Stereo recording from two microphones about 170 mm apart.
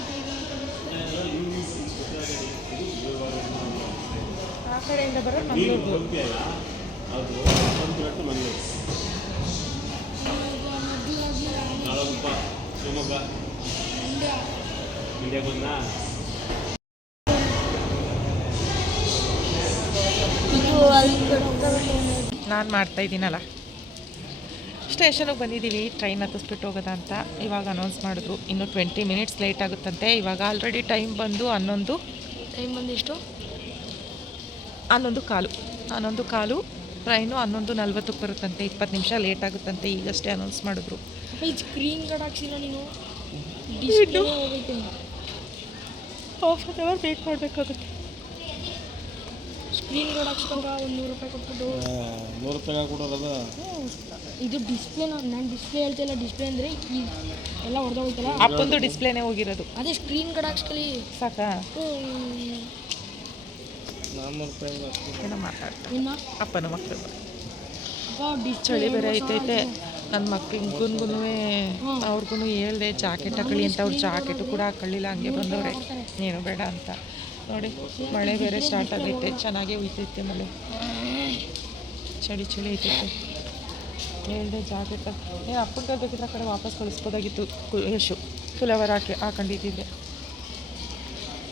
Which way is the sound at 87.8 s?
20° left (ahead or behind).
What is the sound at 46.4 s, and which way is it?
Speech, 5° right (ahead or behind).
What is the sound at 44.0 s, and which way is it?
Speech, 5° left (ahead or behind).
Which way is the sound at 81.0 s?
20° right (ahead or behind).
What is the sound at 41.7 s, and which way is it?
A woman's voice, 30° right (ahead or behind).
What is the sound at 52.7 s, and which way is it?
Speech, 35° right (ahead or behind).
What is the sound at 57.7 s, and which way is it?
Speech, 25° right (ahead or behind).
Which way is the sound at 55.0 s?
20° right (ahead or behind).